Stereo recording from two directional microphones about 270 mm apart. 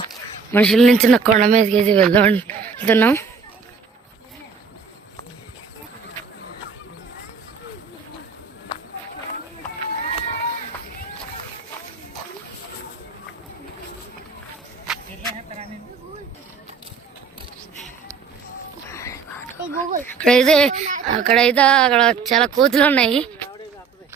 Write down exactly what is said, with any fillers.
మనుషుల నుంచి నా కొండ మీదకి అయితే వెళ్దాం వెళ్తున్నాం. అక్కడైతే అక్కడైతే అక్కడ చాలా కోతులు ఉన్నాయి.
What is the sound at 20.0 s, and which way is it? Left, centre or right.
Speech, centre.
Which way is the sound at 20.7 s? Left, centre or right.
Right.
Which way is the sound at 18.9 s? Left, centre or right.
Centre.